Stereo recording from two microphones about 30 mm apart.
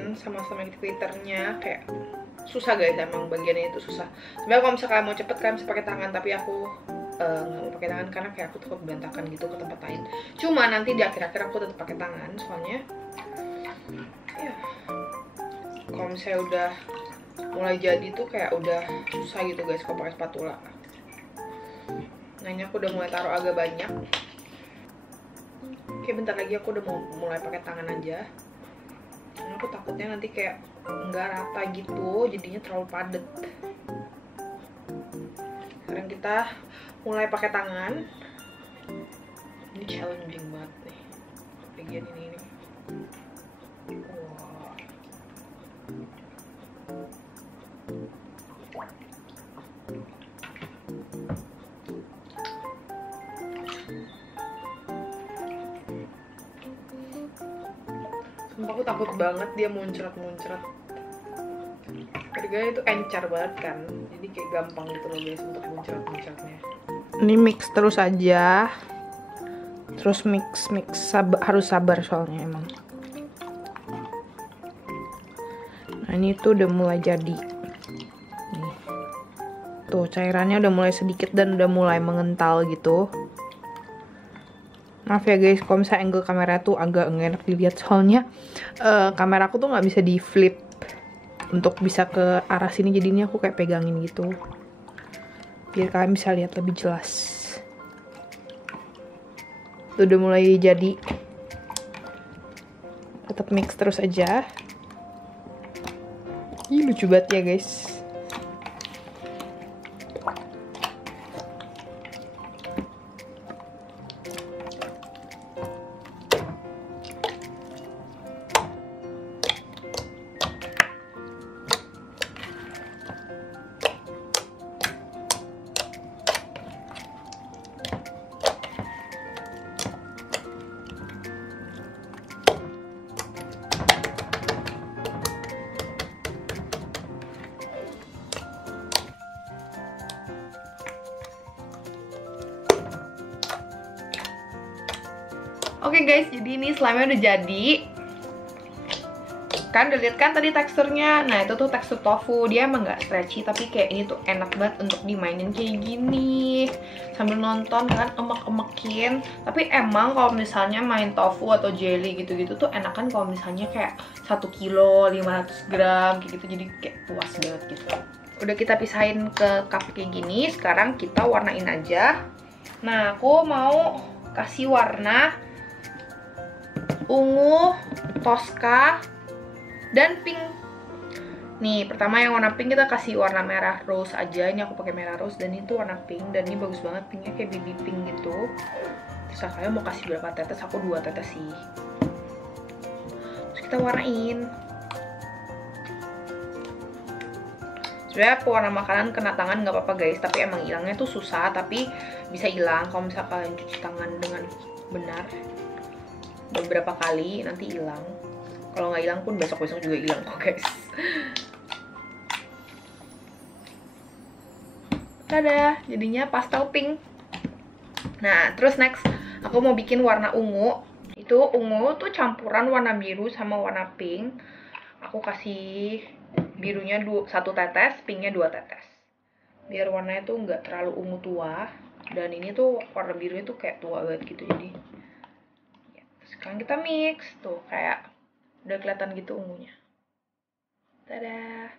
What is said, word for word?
sama-sama gitu glitternya, kayak susah guys, emang bagiannya itu susah. Sebenarnya kalau misalkan mau cepet kan bisa pakai tangan, tapi aku nggak uh, mau pakai tangan karena kayak aku takut berantakan gitu ke tempat lain. Cuma nanti di akhir-akhir aku tetap pakai tangan, soalnya ya kalau misalnya udah mulai jadi tuh kayak udah susah gitu guys kalau pakai spatula. Nah ini aku udah mulai taruh agak banyak. Oke, bentar lagi aku udah mau mulai pakai tangan aja. Karena aku takutnya nanti kayak nggak rata gitu, jadinya terlalu padat. Sekarang kita mulai pakai tangan. Ini challenging banget nih bagian ini nih. Wow. Sumpah aku takut banget dia muncrat-muncrat. Karena itu encer banget kan, jadi kayak gampang gitu loh guys untuk muncrat-muncratnya. Ini mix terus aja, terus mix mix sab harus sabar soalnya emang. Nah ini tuh udah mulai jadi. Nih. Tuh cairannya udah mulai sedikit dan udah mulai mengental gitu. Maaf ya guys, kalau misalnya angle kamera tuh agak nggak enak dilihat soalnya uh, kamera aku tuh nggak bisa di flip untuk bisa ke arah sini, jadinya aku kayak pegangin gitu biar kalian bisa lihat lebih jelas. Tuh udah mulai jadi, tetap mix terus aja. Ih lucu banget ya guys. Oke guys, jadi ini slime-nya udah jadi. Kan udah lihat kan tadi teksturnya. Nah itu tuh tekstur tofu, dia emang gak stretchy, tapi kayak ini tuh enak banget untuk dimainin kayak gini sambil nonton kan, emek-emekin. Tapi emang kalau misalnya main tofu atau jelly gitu-gitu tuh enakan kalau misalnya kayak satu kilo lima ratus gram kayak gitu, jadi kayak puas banget gitu. Udah kita pisahin ke cup kayak gini, sekarang kita warnain aja. Nah aku mau kasih warna ungu, Tosca, dan pink. Nih, pertama yang warna pink kita kasih warna merah rose aja. Ini aku pakai merah rose dan itu warna pink, dan ini bagus banget, pinknya kayak baby pink gitu. Terus kalian mau kasih berapa tetes? Aku dua tetes sih. Terus kita warnain. Sebenarnya pewarna makanan kena tangan nggak apa-apa guys, tapi emang hilangnya tuh susah, tapi bisa hilang kalau misalkan kalian cuci tangan dengan benar beberapa kali, nanti hilang. Kalau nggak hilang pun besok-besok juga hilang kok guys. Tada, jadinya pastel pink. Nah terus next aku mau bikin warna ungu. Itu ungu tuh campuran warna biru sama warna pink. Aku kasih birunya satu tetes, pinknya dua tetes, biar warnanya tuh nggak terlalu ungu tua. Dan ini tuh warna birunya tuh kayak tua banget gitu, jadi sekarang kita mix tuh kayak udah kelihatan gitu ungunya. Tada.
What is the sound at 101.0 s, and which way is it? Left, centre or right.
Music, centre.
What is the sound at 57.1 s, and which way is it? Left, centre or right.
Music, centre.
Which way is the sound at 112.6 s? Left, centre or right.
Centre.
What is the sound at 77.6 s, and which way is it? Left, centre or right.
Music, centre.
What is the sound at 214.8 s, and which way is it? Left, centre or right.
Speech, centre.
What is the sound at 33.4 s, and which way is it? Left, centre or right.
Music, centre.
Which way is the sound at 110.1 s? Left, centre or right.
Centre.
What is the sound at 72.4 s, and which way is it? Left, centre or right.
Speech, centre.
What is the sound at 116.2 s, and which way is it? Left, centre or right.
Music, centre.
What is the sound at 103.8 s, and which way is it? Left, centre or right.
Speech, right.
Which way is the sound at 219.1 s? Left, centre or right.
Centre.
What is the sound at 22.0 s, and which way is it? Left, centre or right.
A woman's voice, centre.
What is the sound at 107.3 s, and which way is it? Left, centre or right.
Music, right.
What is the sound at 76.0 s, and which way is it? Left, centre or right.
Speech, right.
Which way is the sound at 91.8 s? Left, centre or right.
Right.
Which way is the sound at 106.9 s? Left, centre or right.
Right.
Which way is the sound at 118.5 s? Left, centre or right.
Centre.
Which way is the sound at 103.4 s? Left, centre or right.
Centre.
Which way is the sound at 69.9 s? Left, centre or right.
Right.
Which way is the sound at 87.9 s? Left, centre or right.
Right.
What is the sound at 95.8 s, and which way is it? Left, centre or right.
Speech, right.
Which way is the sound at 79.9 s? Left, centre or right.
Right.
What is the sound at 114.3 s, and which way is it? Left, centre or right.
Music, centre.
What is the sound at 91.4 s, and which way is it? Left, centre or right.
Music, right.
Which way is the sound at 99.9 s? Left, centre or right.
Centre.